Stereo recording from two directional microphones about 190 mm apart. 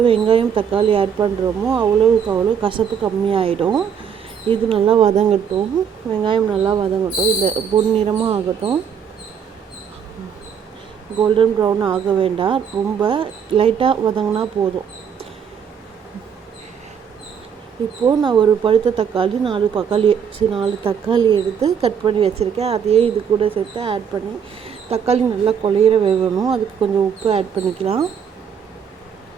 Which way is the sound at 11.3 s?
20° right (ahead or behind).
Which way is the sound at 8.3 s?
25° right (ahead or behind).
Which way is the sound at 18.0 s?
25° right (ahead or behind).